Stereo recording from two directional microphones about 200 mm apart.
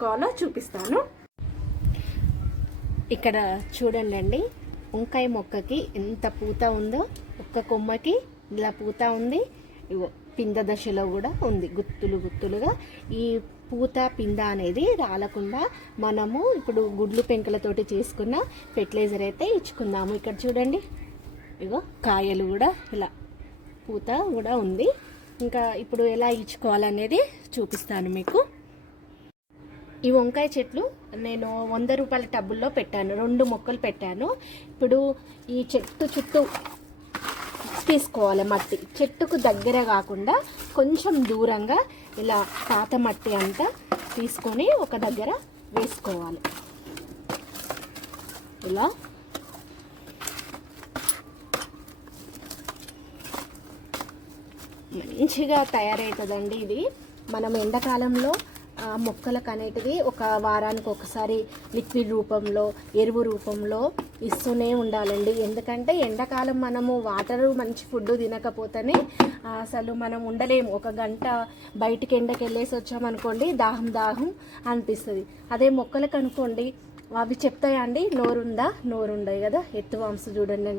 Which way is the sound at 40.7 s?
25° left (ahead or behind).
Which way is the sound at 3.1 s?
35° left (ahead or behind).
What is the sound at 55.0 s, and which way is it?
Speech, 35° left (ahead or behind).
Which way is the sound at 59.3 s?
15° left (ahead or behind).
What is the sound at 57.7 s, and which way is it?
A woman's voice, 15° left (ahead or behind).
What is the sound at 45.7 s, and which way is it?
Speech, centre (ahead or behind).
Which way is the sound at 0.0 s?
10° right (ahead or behind).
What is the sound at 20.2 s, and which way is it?
A woman's voice, 30° left (ahead or behind).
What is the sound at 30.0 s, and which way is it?
A woman's voice, 35° left (ahead or behind).